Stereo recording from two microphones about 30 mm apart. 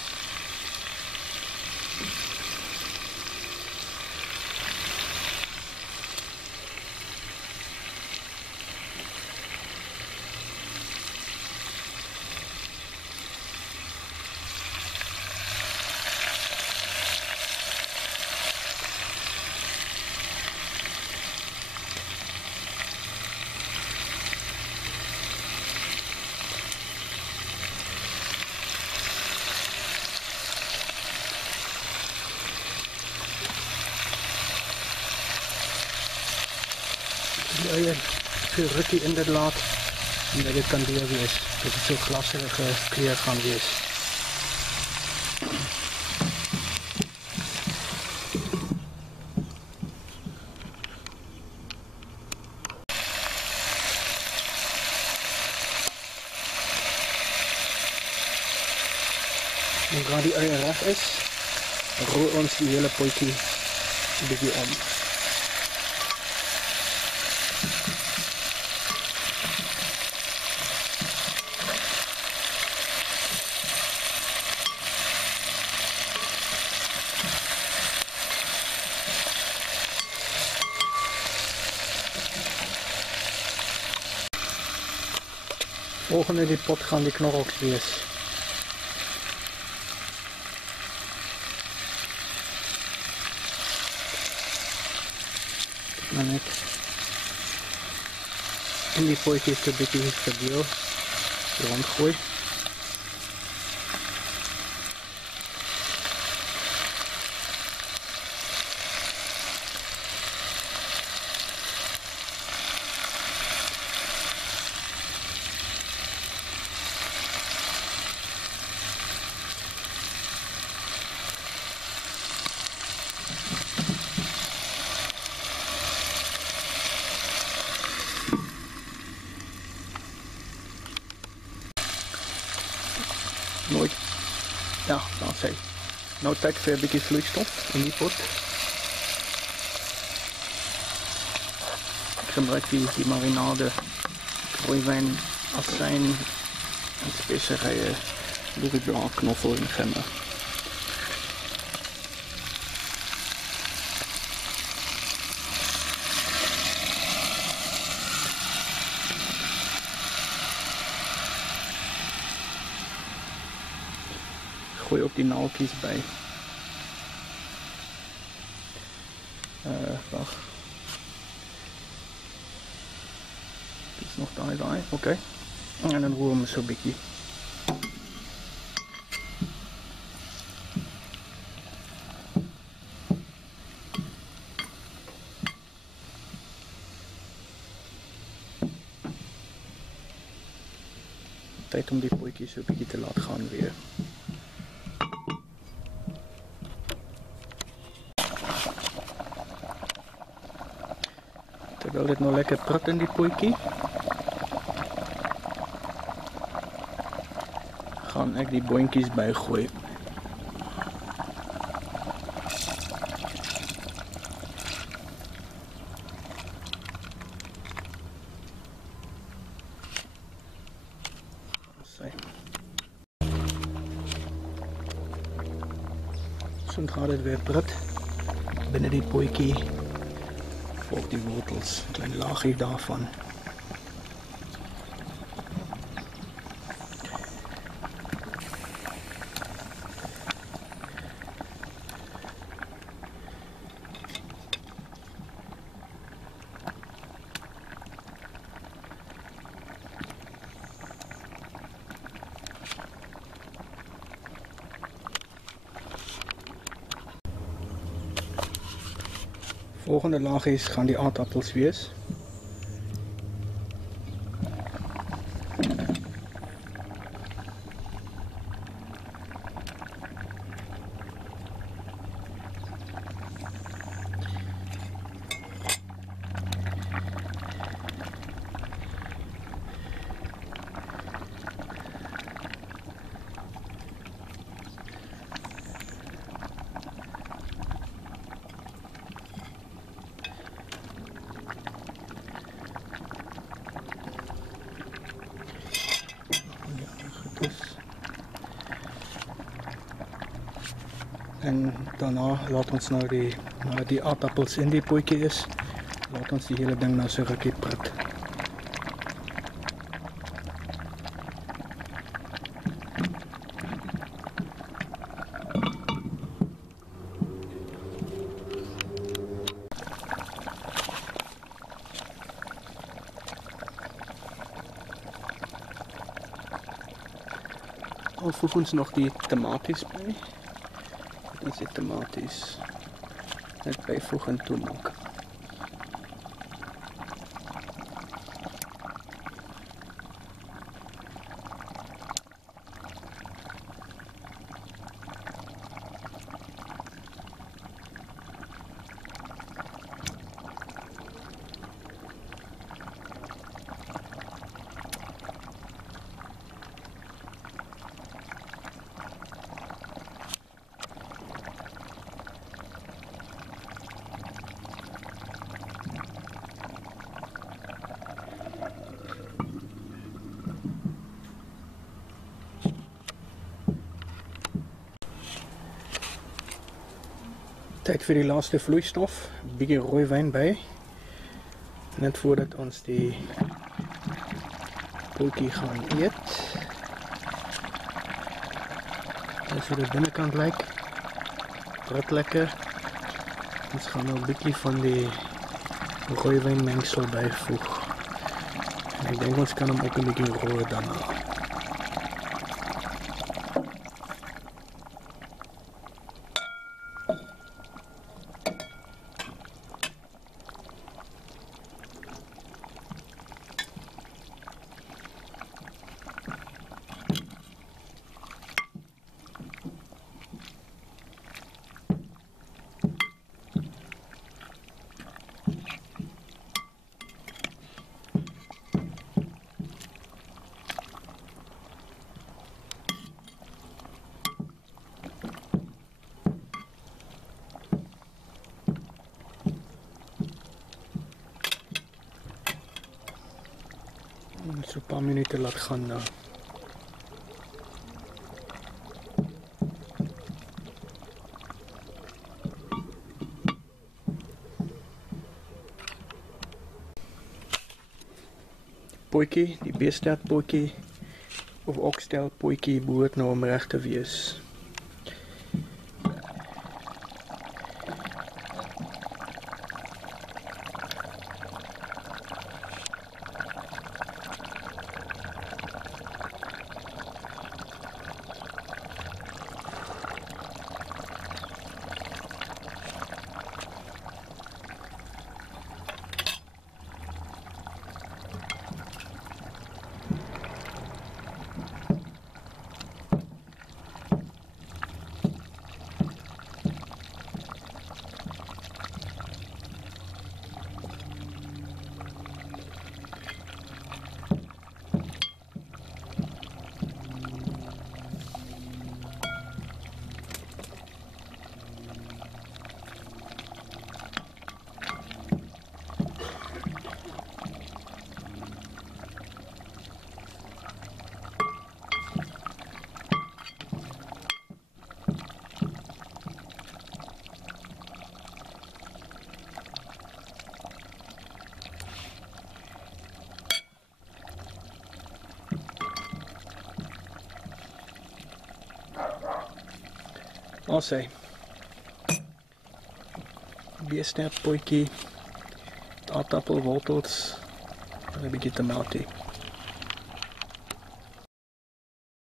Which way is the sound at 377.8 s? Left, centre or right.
Centre.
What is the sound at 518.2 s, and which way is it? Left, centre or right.
Pour, centre.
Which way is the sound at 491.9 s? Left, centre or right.
Centre.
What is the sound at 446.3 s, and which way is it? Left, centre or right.
Pour, centre.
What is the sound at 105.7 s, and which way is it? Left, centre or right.
Frying, centre.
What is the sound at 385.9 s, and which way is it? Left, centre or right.
Speech, centre.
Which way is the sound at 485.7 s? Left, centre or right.
Centre.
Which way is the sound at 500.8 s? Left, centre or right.
Centre.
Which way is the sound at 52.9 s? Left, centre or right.
Centre.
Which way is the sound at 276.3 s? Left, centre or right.
Centre.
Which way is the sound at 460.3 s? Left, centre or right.
Centre.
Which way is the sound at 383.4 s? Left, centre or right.
Centre.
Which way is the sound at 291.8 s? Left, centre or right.
Centre.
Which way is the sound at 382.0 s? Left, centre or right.
Centre.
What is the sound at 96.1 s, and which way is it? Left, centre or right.
Speech, right.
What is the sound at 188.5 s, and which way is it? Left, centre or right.
Knock, centre.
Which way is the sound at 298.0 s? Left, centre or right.
Centre.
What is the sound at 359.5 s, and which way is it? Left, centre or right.
Pour, centre.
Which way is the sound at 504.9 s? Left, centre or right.
Centre.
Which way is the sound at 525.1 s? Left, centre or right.
Centre.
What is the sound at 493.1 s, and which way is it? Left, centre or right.
Rowboat, centre.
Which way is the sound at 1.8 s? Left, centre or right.
Right.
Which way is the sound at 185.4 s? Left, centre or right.
Centre.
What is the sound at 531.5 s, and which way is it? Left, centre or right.
Boat, centre.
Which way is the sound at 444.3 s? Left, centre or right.
Centre.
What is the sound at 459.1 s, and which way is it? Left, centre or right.
Speech, centre.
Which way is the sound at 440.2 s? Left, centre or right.
Centre.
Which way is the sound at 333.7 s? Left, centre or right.
Centre.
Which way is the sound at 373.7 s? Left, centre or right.
Centre.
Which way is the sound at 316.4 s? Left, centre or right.
Centre.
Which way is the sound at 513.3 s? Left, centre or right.
Centre.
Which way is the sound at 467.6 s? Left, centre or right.
Centre.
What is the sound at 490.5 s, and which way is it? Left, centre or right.
Pour, right.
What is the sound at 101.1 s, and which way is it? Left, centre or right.
Frying, centre.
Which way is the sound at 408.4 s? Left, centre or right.
Left.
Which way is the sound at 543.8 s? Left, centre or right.
Centre.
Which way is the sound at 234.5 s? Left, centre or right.
Centre.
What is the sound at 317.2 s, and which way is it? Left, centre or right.
Music, centre.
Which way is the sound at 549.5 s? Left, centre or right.
Centre.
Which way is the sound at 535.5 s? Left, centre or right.
Right.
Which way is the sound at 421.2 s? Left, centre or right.
Centre.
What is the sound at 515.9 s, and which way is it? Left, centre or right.
Rowboat, centre.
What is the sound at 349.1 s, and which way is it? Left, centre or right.
Pour, centre.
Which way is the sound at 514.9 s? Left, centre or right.
Centre.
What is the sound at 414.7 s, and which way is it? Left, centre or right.
Pour, centre.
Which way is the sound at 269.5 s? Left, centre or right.
Centre.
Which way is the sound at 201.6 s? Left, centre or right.
Centre.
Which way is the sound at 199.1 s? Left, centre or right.
Centre.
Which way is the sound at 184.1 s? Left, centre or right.
Centre.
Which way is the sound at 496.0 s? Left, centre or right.
Centre.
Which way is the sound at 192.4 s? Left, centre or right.
Centre.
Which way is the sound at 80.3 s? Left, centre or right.
Centre.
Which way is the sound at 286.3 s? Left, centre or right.
Centre.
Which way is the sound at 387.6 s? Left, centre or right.
Centre.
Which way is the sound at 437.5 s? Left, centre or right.
Centre.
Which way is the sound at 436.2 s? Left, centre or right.
Centre.